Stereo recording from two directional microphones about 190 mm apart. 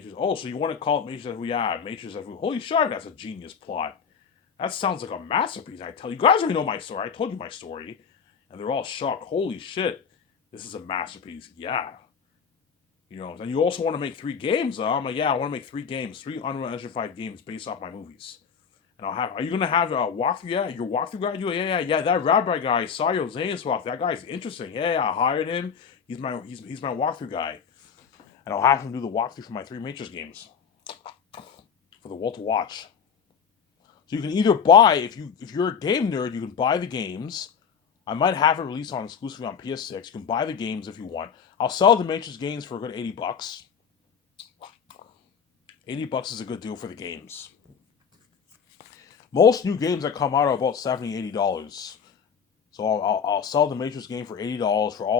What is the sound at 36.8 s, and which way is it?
A man's voice, 20° left (ahead or behind).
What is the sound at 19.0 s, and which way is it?
Speech, 30° left (ahead or behind).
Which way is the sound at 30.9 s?
25° left (ahead or behind).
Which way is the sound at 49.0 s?
20° left (ahead or behind).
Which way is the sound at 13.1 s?
25° left (ahead or behind).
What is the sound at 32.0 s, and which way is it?
Speech, 25° left (ahead or behind).